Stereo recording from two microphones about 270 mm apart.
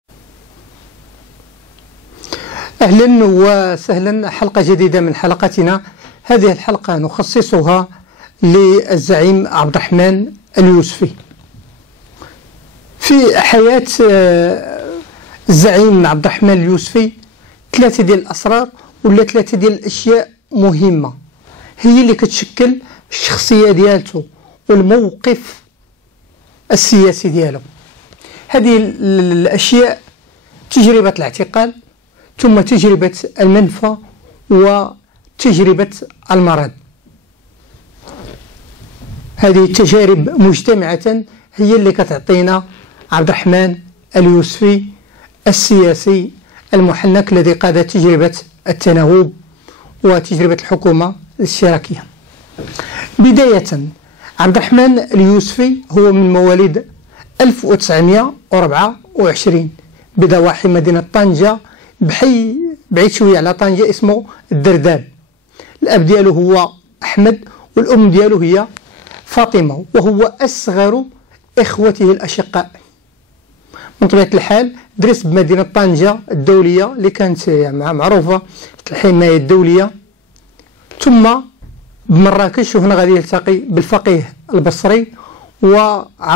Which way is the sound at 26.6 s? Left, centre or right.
Centre.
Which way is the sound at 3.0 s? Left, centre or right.
Left.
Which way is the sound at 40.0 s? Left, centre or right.
Centre.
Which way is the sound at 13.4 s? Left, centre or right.
Centre.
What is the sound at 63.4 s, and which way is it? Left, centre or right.
Speech, centre.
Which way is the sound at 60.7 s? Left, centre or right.
Centre.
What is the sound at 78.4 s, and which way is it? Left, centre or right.
Speech, centre.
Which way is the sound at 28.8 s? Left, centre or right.
Centre.